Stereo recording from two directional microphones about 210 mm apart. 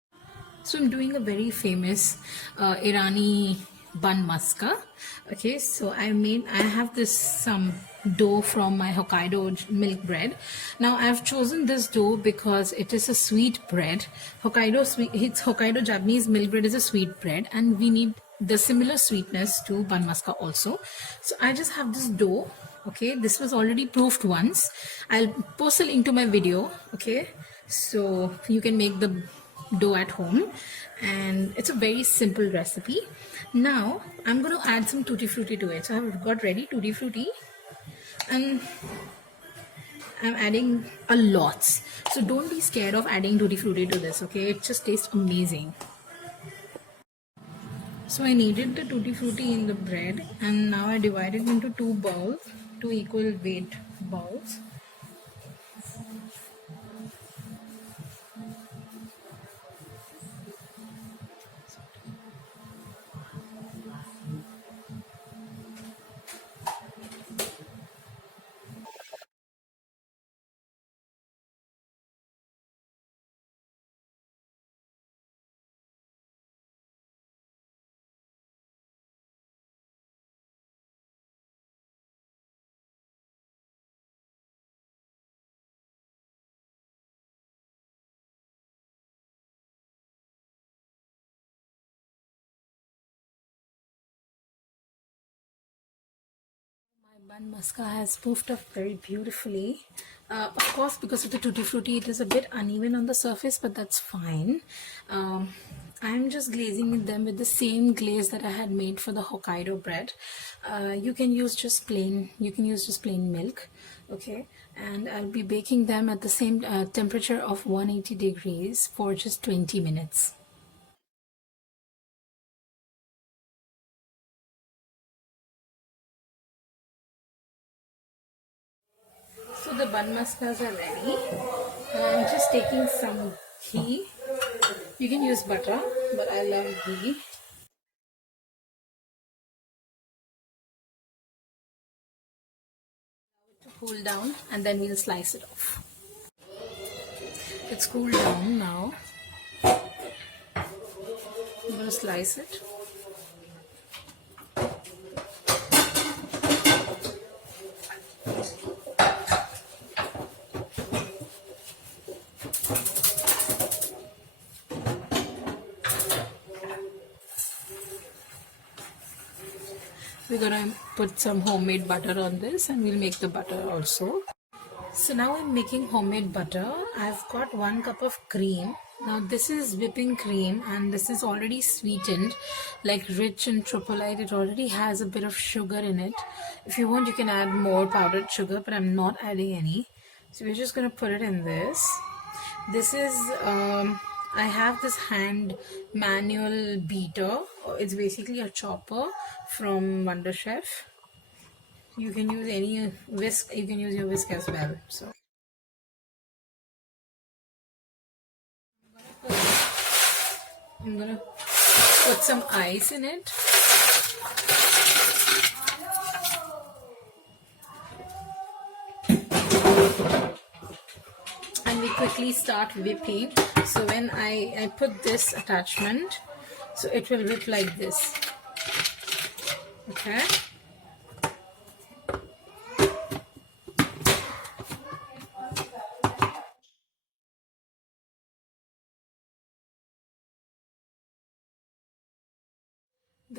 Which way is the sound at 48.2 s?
50° left (ahead or behind).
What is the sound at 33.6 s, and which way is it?
A woman's voice, 50° left (ahead or behind).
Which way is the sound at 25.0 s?
55° left (ahead or behind).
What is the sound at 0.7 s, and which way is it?
A woman's voice, 50° left (ahead or behind).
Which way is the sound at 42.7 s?
50° left (ahead or behind).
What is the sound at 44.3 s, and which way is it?
Speech, 55° left (ahead or behind).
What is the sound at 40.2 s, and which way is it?
Speech, 50° left (ahead or behind).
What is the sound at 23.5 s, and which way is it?
A woman's voice, 55° left (ahead or behind).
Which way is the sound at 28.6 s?
55° left (ahead or behind).